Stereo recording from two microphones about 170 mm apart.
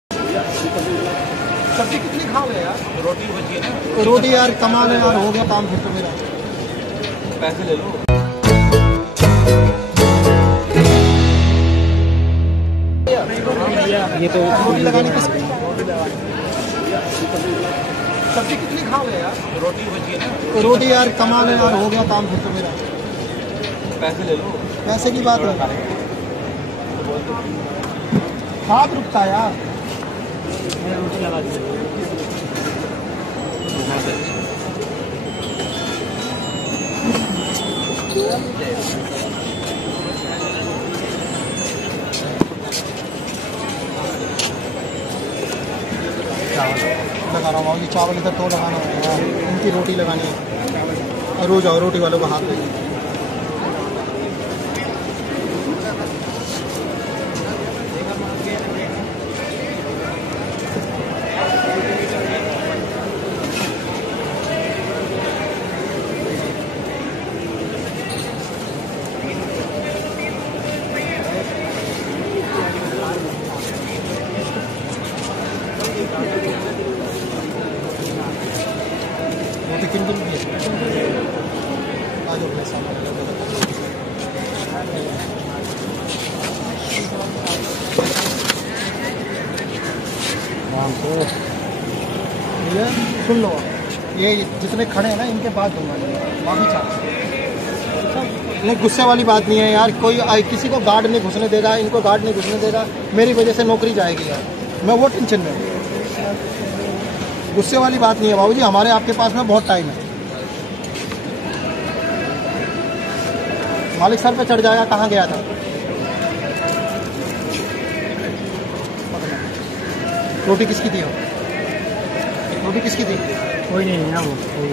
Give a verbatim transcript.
सब्जी कितनी खाओगे यार? रोटी बची है ना? रोटी यार कमाने यार हो गया काम फिर तो मेरा। पैसे ले लो। ये तो रोटी लगानी किसकी? सब्जी कितनी खाओगे यार? रोटी बची है ना? रोटी यार कमाने यार हो गया काम फिर तो मेरा। पैसे ले लो। पैसे की बात है, हाथ रुकता यार। मैं रोटी लगा दी। लगा रहा हूँ चावल इधर तो लगाना है, उनकी रोटी लगानी है। रोज आओ रोटी वालों को हाथ में। किन किन की आज अपने सामने ये सुन लो, ये जितने खड़े हैं ना इनके बाद दूंगा, माफी चाहता नहीं, गुस्से वाली बात नहीं है यार। कोई किसी को गार्ड नहीं घुसने देगा, इनको गार्ड नहीं घुसने देगा, मेरी वजह से नौकरी जाएगी यार, मैं वो टेंशन में हूँ। गुस्से वाली बात नहीं है बाबूजी, हमारे आपके पास में बहुत टाइम है। मालिक सर पे चढ़ जाएगा, कहाँ गया था? रोटी किसकी थी? रोटी किसकी थी? कोई नहीं है वो।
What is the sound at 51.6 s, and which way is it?
Speech, 35° right (ahead or behind).